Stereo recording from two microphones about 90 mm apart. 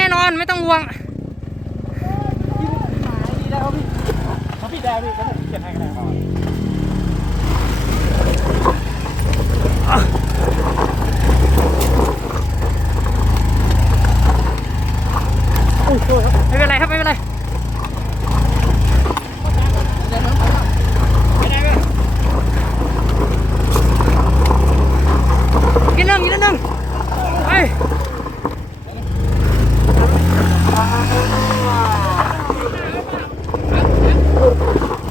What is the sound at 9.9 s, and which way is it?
Speech, 30° left (ahead or behind).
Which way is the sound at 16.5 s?
15° left (ahead or behind).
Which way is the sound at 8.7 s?
30° left (ahead or behind).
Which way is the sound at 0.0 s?
5° left (ahead or behind).